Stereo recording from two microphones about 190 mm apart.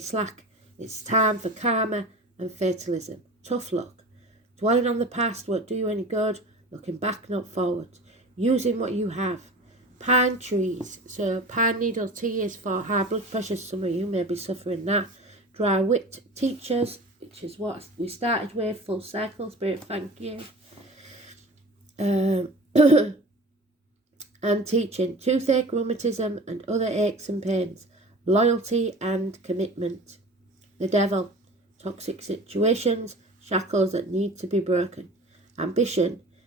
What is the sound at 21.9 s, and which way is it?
Throat clearing, 35° right (ahead or behind).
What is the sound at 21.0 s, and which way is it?
Dog, 40° right (ahead or behind).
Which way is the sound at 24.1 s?
35° right (ahead or behind).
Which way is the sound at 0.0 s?
35° right (ahead or behind).